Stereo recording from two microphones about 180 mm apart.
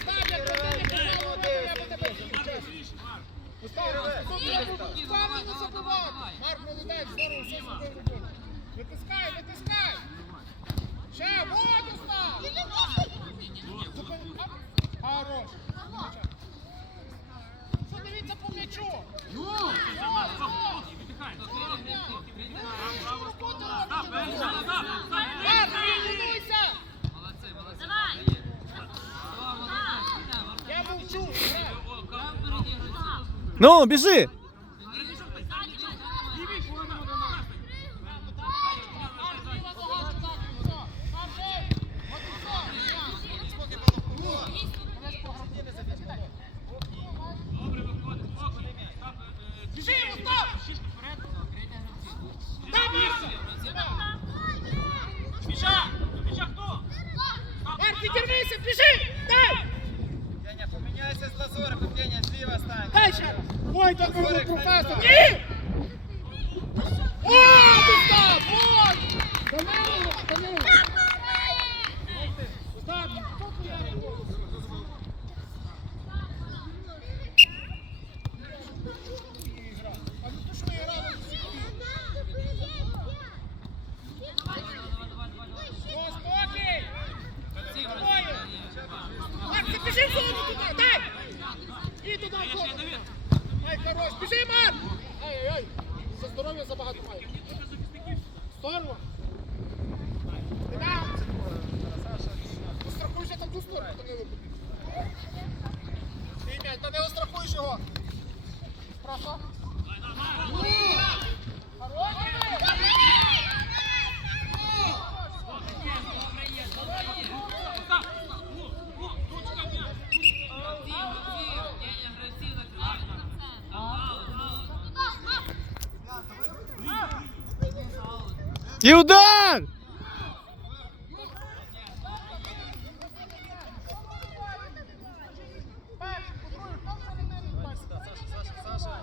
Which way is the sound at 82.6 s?
90° right.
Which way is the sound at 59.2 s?
50° left (ahead or behind).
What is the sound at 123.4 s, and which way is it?
Vehicle, 30° right (ahead or behind).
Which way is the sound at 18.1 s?
40° left (ahead or behind).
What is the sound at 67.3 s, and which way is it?
Run, 50° left (ahead or behind).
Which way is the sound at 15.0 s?
40° left (ahead or behind).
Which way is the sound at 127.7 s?
20° right (ahead or behind).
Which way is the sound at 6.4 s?
45° left (ahead or behind).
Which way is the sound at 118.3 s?
35° right (ahead or behind).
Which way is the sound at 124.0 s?
45° right (ahead or behind).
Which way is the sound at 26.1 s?
40° left (ahead or behind).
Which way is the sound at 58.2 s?
50° left (ahead or behind).